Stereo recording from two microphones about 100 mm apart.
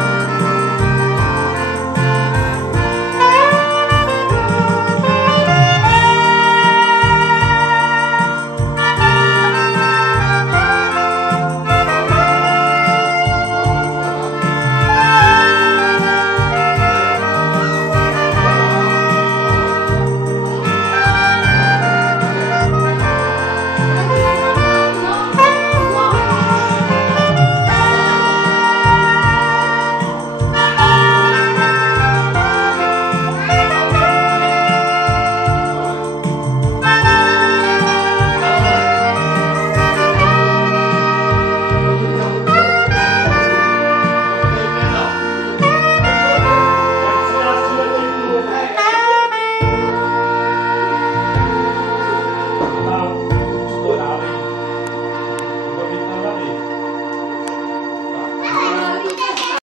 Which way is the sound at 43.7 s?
15° right (ahead or behind).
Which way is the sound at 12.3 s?
30° right (ahead or behind).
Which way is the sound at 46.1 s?
20° right (ahead or behind).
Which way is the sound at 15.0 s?
25° right (ahead or behind).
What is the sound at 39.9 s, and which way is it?
Music, 20° right (ahead or behind).